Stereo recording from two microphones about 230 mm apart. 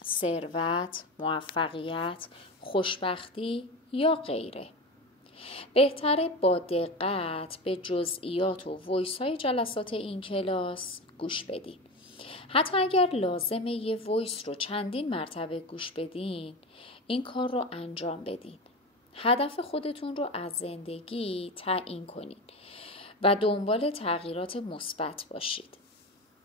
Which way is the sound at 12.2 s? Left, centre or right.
Left.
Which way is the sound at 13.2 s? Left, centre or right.
Left.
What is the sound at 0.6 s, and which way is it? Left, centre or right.
A woman's voice, left.